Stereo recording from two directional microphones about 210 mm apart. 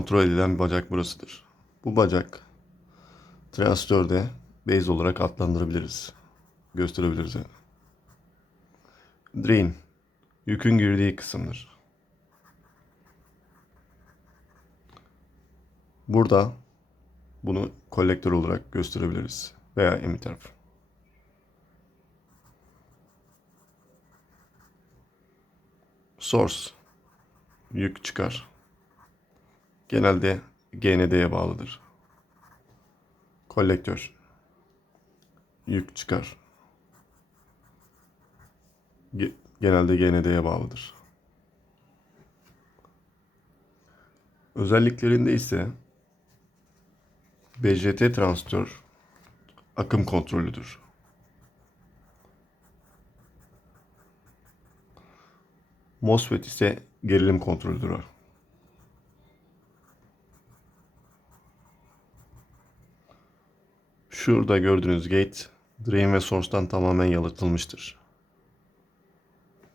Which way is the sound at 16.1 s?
20° left (ahead or behind).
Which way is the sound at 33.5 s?
15° left (ahead or behind).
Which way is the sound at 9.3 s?
10° left (ahead or behind).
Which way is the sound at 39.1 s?
20° left (ahead or behind).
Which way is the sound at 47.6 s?
5° left (ahead or behind).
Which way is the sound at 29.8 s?
5° left (ahead or behind).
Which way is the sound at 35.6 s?
20° left (ahead or behind).